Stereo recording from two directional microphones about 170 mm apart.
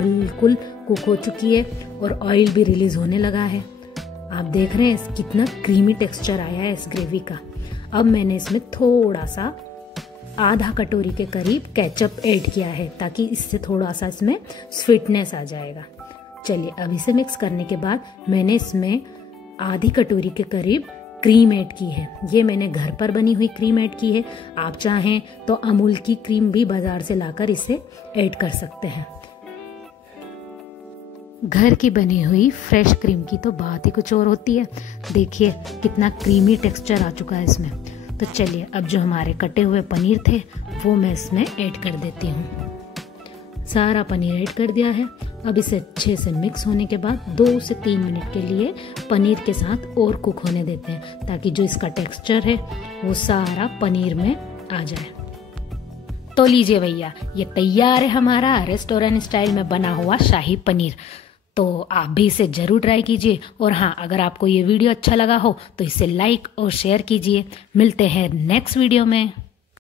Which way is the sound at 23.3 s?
25° left (ahead or behind).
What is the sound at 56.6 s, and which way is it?
A woman's voice, 30° left (ahead or behind).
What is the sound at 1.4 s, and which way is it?
Speech, 25° left (ahead or behind).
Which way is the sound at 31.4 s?
50° left (ahead or behind).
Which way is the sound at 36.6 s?
40° left (ahead or behind).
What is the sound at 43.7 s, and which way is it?
Speech, 35° left (ahead or behind).